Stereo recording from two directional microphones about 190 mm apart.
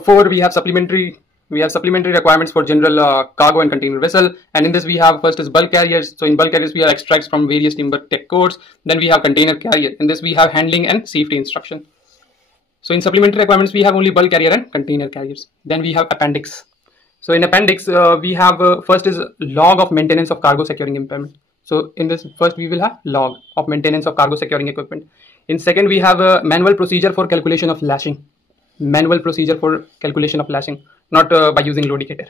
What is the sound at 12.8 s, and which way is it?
Speech, 25° left (ahead or behind).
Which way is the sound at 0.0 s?
15° left (ahead or behind).